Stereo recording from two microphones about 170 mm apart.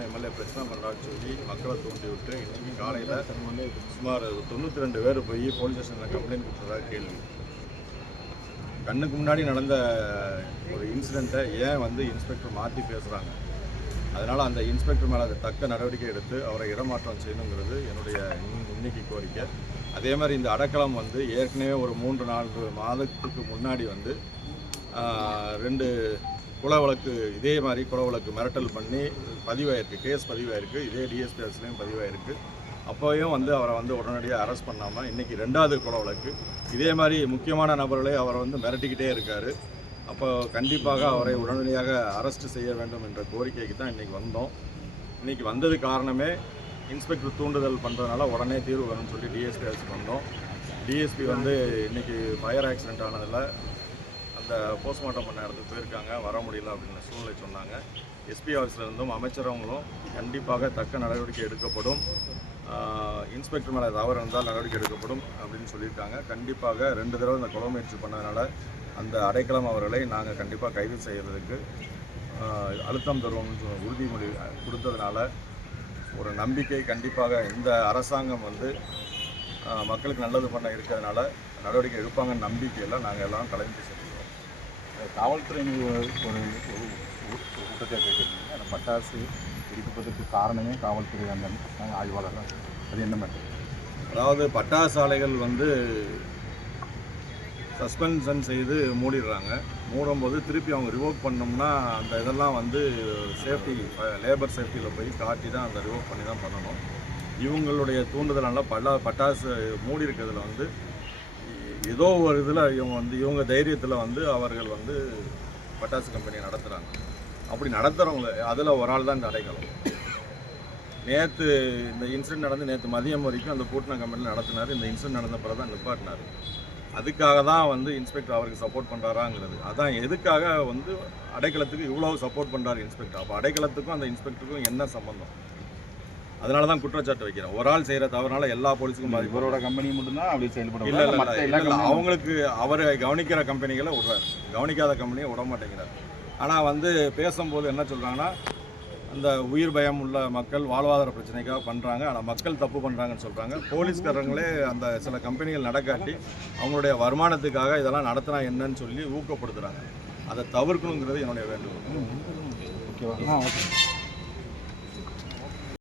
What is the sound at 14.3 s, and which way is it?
Speech, 5° left (ahead or behind).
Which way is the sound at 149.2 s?
5° left (ahead or behind).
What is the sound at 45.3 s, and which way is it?
Speech, 10° left (ahead or behind).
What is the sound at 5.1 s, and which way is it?
Speech, 5° left (ahead or behind).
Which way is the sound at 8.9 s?
5° left (ahead or behind).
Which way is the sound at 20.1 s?
Centre (ahead or behind).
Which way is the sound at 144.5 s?
20° right (ahead or behind).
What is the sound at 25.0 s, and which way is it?
Speech, centre (ahead or behind).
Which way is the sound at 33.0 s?
5° left (ahead or behind).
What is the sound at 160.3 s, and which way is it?
Speech, centre (ahead or behind).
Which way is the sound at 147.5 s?
10° right (ahead or behind).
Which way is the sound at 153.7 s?
Centre (ahead or behind).